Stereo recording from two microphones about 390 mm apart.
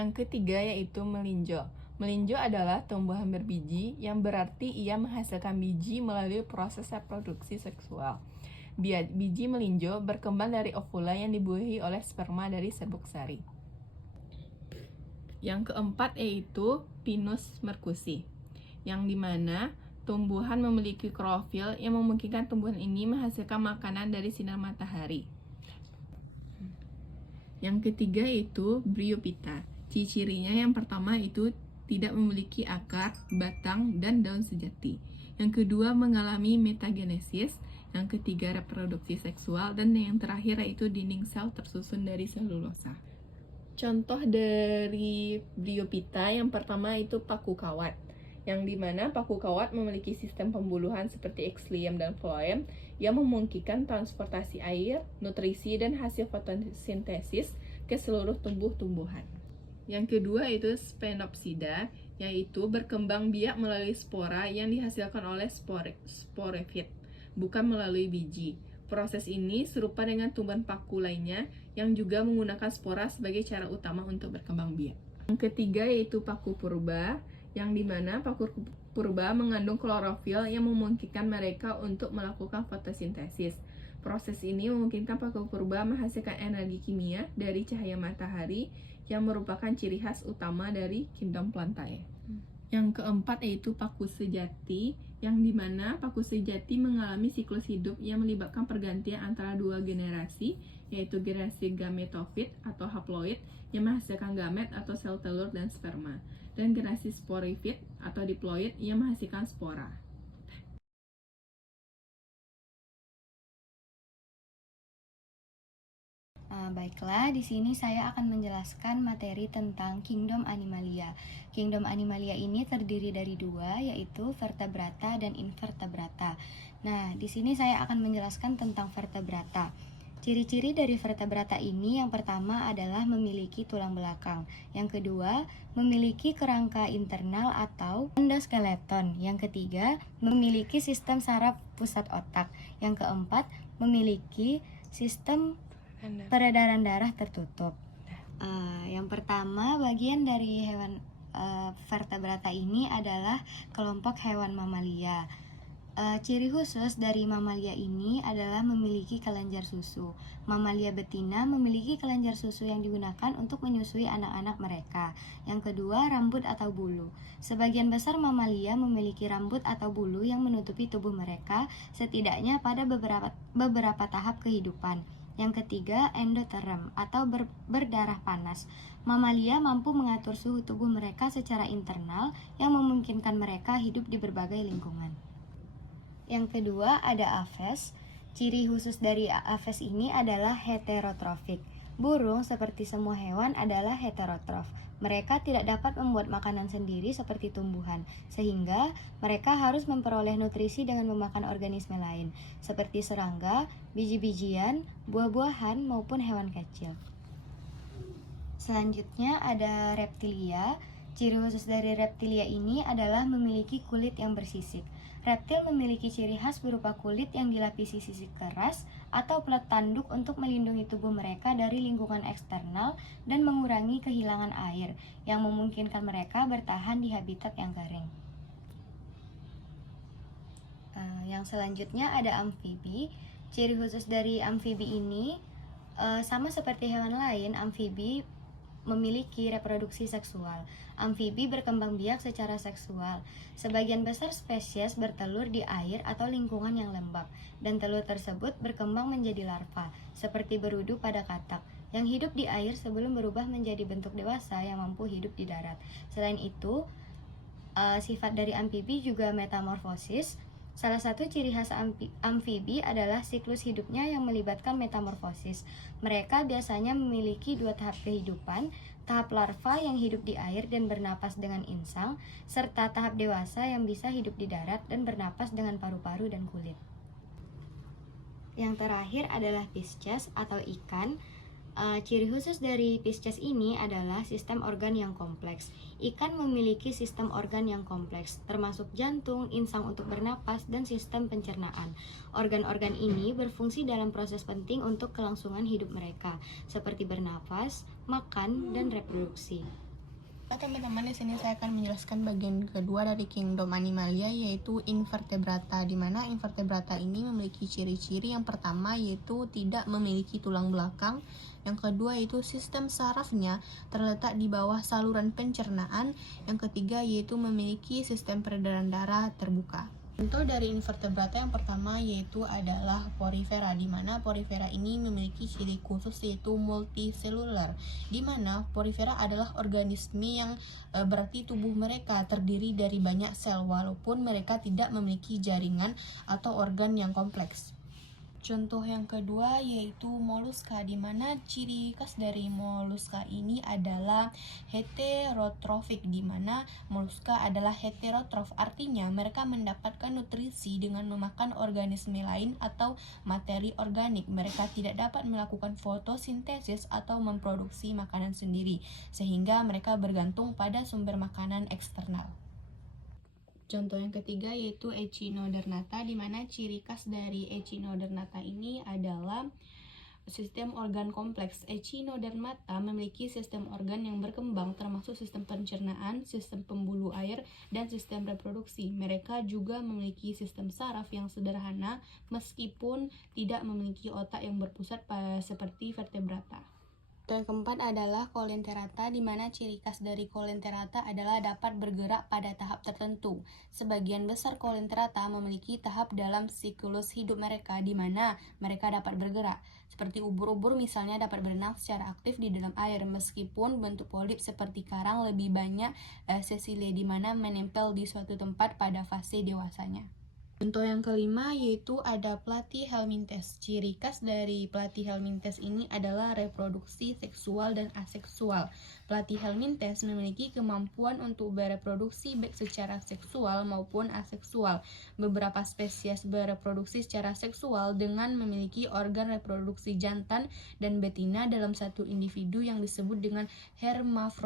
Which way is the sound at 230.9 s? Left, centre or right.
Centre.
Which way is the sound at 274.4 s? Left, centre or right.
Centre.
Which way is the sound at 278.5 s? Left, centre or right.
Centre.